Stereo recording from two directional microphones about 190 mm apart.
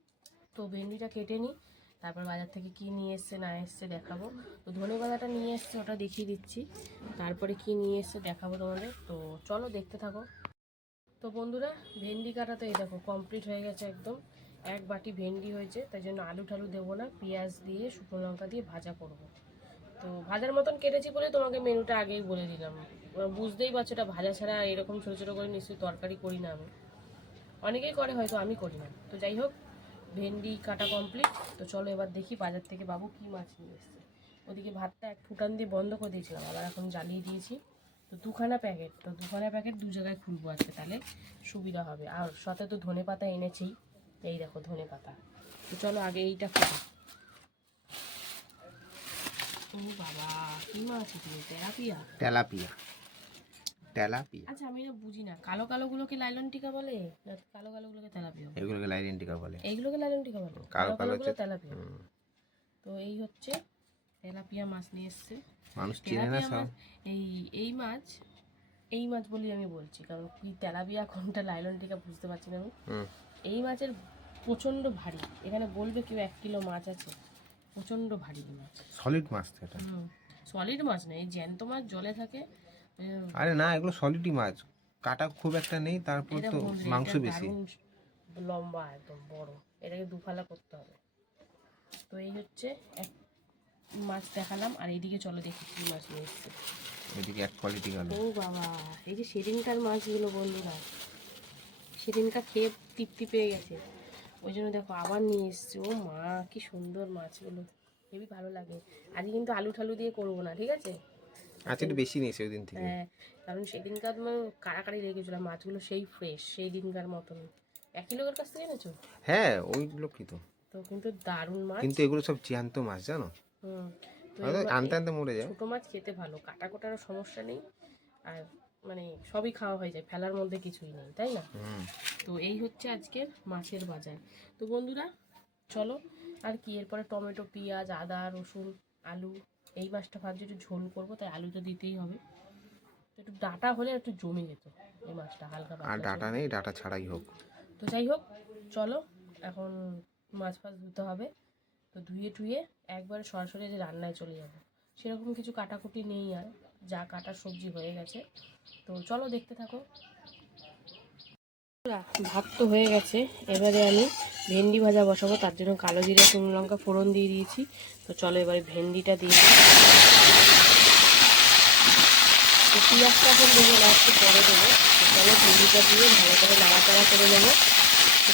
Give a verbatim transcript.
তো ভেন্ডিটা কেটে নিই, তারপর বাজার থেকে কি নিয়ে এসছে না এসছে দেখাবো। তো ধনে পাতাটা নিয়ে এসছে, ওটা দেখিয়ে দিচ্ছি, তারপরে কি নিয়ে এসছে দেখাবো তোমাদের। তো চলো দেখতে থাকো। তো বন্ধুরা ভেন্ডি কাটা তো এই দেখো কমপ্লিট হয়ে গেছে, একদম এক বাটি ভেন্ডি হয়েছে, তাই জন্য আলু টালু দেবো না, পেঁয়াজ দিয়ে শুকনো লঙ্কা দিয়ে ভাজা করব। তো ভাজার মতন কেটেছি বলে তোমাকে মেনুটা আগেই বলে দিলাম, বুঝতেই পারছো এটা ভাজা ছাড়া এরকম ছোটো ছোটো করে নিশ্চয়ই তরকারি করি না আমি, অনেকেই করে হয়তো, আমি করি না। তো যাই হোক ভেন্ডি কাটা কমপ্লিট। তো চলো এবার দেখি বাজার থেকে বাবু কি মাছ নিয়ে এসছে। ওদিকে ভাতটা এক ফুটান দিয়ে বন্ধ করে দিয়েছিলাম, আবার এখন জ্বালিয়ে দিয়েছি। তো দুখানা প্যাকেট, তো দুখানা প্যাকেট দু জায়গায় খুলবো আজকে, তাহলে সুবিধা হবে। আর সাথে তো ধনে পাতা এনেছি, এই দেখো ধনে পাতা। তো চলো আগে এইটা খুলি। ও বাবা কি মাছ এটা? তেলাপিয়া। তেলাপিয়া তেলাপিয়া আচ্ছা আমি না বুঝি না, কালো কালো গুলোকে লাইলন টিকা বলে, না কালো কালো গুলোকে তেলাপিয়া? এগুলোকে লাইলন টিকা বলে। এইগুলোকে লাইলন টিকা বলে, কালো কালো গুলো তেলাপিয়া। তো এই হচ্ছে তেলাপিয়া মাছ নিয়ে এসছে। মানুষ চিনে না সব এই এই মাছ, এই মাছ বলি আমি বলছি, কারণ কি তেলাপিয়া কোনটা লাইলন টিকা বুঝতে পারছি না আমি। এই মাছের প্রচন্ড ভারী, এখানে বলবে কেউ এক কিলো মাছ আছে, প্রচন্ড ভারী মাছ, সলিড মাছ। এটা সলিড মাছ না, এই জ্যান্ত মাছ জলে থাকে। আরে না এগুলো সলিডই মাছ, কাটা খুব একটা নেই, তারপর তো মাংস বেশি, লম্বা একদম বড়, এটাকে দুফালা করতে হবে। তো এই হচ্ছে এক মাছ দেখালাম, আর এইদিকে চলো দেখি কি মাছ নিয়ে এসছে। এদিকে এক কোয়ালিটি গেল। ও বাবা এই যে সেদিনকার মাছগুলো বন্ধুরা, সেদিনকার খেয়ে তৃপ্তি পেয়ে গেছে, ওই জন্য দেখো আবার নিয়ে এসছে। ও মা কি সুন্দর মাছগুলো, হেবি ভালো লাগে। আজকে কিন্তু আলু ঠালু দিয়ে করবো না, ঠিক আছে? আচ্ছা একটু বেশি নিয়েছে ওই দিন থেকে, হ্যাঁ কারণ সেদিনকার মানে কাড়াকাড়ি লেগেছিলাম, মাছগুলো সেই ফ্রেশ, সেই দিনকার মতন। এক কিলোর কাছ থেকে এনেছো? হ্যাঁ ওইগুলো কি তো তো কিন্তু দারুণ মাছ, কিন্তু এগুলো সব জ্যান্ত মাছ জানো। হুম আনতে আনতে মরে যায়। ছোটো মাছ খেতে ভালো, কাটা কোটারও সমস্যা নেই, আর মানে সবই খাওয়া হয়ে যায়, ফেলার মধ্যে কিছুই নেই, তাই না? তো এই হচ্ছে আজকের মাছের বাজার। তো বন্ধুরা চলো আর কি, এরপরে টমেটো পেঁয়াজ আদা রসুন আলু, এই মাছটা ভাবছি একটু ঝোল করবো, তাই আলু তো দিতেই হবে। একটু ডাটা হলে একটু জমে যেত এই মাছটা, হালকা আর ডাটা নেই, ডাটা ছাড়াই হোক। তো যাই হোক চলো এখন মাছ ফাছ ধুতে হবে। তো ধুয়ে টুয়ে একবারে সরাসরি যে রান্নায় চলে যাবো, সেরকম কিছু কাটাকুটি নেই, আর যা কাটার সবজি হয়ে গেছে। তো চলো দেখতে থাকো। ভাত তো হয়ে গেছে, এবারে আমি ভেন্ডি ভাজা বসাবো, তার জন্য কালো জিরা শুকনো লঙ্কা ফোড়ন দিয়ে দিয়েছি। তো চলো এবারে ভেন্ডিটা দিয়ে দিই। তো পেঁয়াজটা এখন দেবো না, একটু পরে দেবো। তো চলো ভেন্ডিটা দিয়ে ভালো করে নাড়াচাড়া করে নেবো। তো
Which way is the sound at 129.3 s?
15° left (ahead or behind).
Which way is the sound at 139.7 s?
15° left (ahead or behind).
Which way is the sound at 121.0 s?
15° left (ahead or behind).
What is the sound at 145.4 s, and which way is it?
Speech, 5° left (ahead or behind).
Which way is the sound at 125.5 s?
15° left (ahead or behind).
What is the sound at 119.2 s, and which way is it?
Speech, centre (ahead or behind).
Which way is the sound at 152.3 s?
20° left (ahead or behind).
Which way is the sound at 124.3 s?
Centre (ahead or behind).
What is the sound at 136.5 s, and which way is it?
Speech, 15° left (ahead or behind).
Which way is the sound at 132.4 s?
65° left (ahead or behind).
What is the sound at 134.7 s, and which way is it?
Speech, 55° left (ahead or behind).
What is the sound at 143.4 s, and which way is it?
Speech, 15° left (ahead or behind).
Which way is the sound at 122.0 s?
Centre (ahead or behind).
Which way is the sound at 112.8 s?
15° left (ahead or behind).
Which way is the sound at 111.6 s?
Centre (ahead or behind).